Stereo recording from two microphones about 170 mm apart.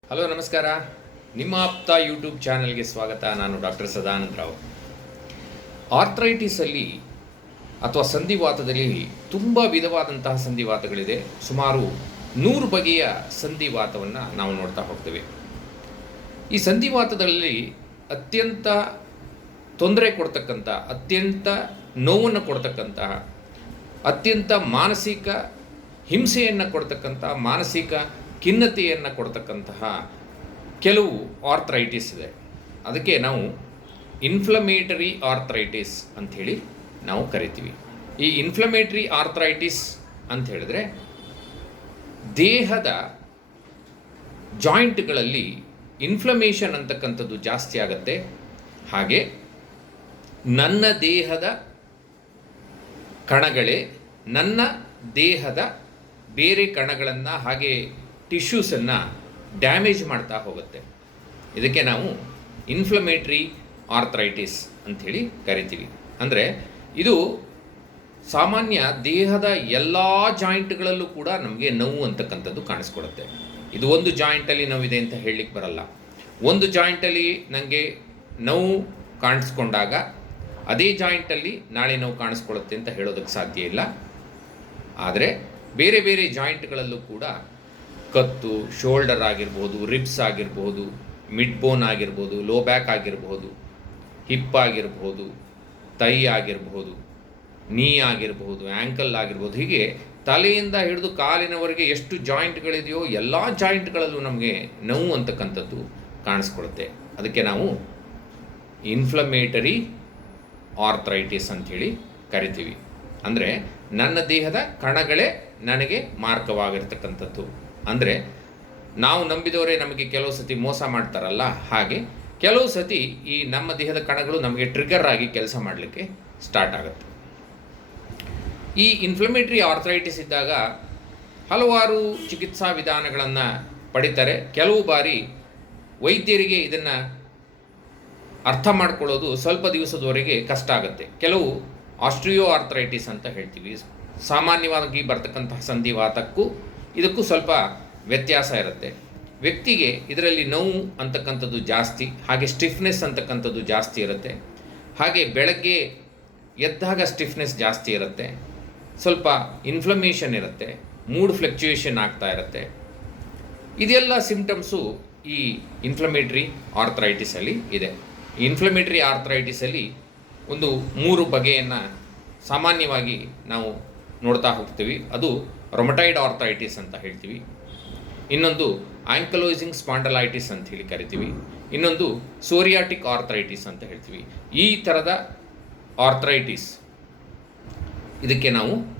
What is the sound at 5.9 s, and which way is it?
Speech, 15° right (ahead or behind).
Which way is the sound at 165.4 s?
15° right (ahead or behind).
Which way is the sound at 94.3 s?
15° right (ahead or behind).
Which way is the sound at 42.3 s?
15° right (ahead or behind).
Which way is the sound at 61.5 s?
15° right (ahead or behind).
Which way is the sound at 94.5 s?
15° right (ahead or behind).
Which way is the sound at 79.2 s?
15° right (ahead or behind).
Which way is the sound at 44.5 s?
15° right (ahead or behind).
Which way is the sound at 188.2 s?
15° right (ahead or behind).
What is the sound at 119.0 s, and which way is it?
Speech, 15° right (ahead or behind).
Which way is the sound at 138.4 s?
15° right (ahead or behind).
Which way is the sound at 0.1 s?
15° right (ahead or behind).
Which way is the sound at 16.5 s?
15° right (ahead or behind).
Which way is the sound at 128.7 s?
15° right (ahead or behind).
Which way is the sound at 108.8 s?
15° right (ahead or behind).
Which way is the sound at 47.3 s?
15° right (ahead or behind).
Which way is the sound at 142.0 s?
15° right (ahead or behind).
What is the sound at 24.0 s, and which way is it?
Speech, 15° right (ahead or behind).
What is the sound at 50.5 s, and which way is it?
Speech, 15° right (ahead or behind).